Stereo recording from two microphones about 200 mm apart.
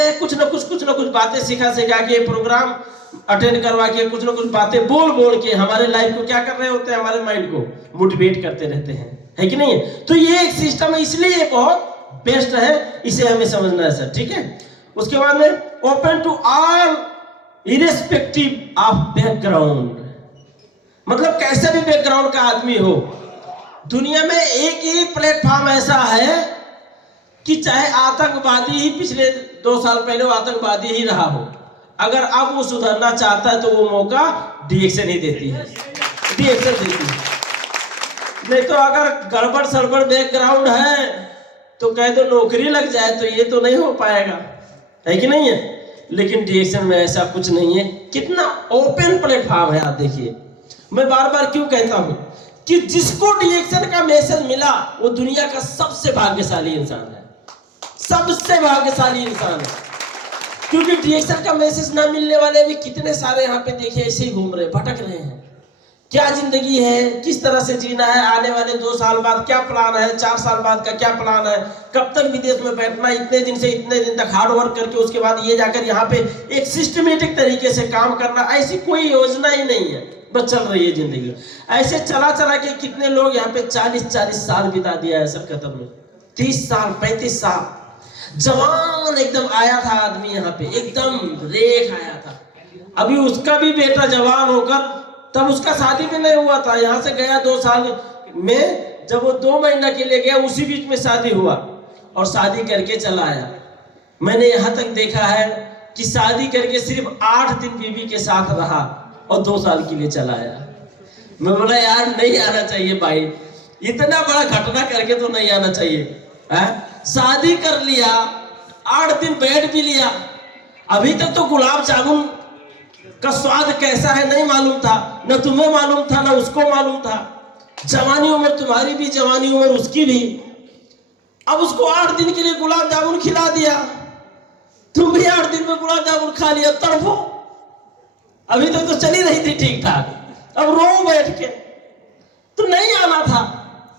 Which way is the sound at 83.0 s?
65° right (ahead or behind).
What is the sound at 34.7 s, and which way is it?
A woman's voice, 70° right (ahead or behind).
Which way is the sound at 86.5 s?
65° right (ahead or behind).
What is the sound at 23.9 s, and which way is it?
A woman's voice, 70° right (ahead or behind).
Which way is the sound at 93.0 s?
65° right (ahead or behind).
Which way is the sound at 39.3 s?
70° right (ahead or behind).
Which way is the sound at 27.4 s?
70° right (ahead or behind).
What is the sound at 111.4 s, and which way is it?
A man's voice, 60° right (ahead or behind).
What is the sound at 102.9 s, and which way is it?
A man's voice, 60° right (ahead or behind).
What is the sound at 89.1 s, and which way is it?
A man's voice, 65° right (ahead or behind).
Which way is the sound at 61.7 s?
45° right (ahead or behind).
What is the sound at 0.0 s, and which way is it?
A man's voice, 70° right (ahead or behind).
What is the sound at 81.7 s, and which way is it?
A man's voice, 65° right (ahead or behind).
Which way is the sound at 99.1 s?
60° right (ahead or behind).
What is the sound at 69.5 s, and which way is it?
A man's voice, 70° right (ahead or behind).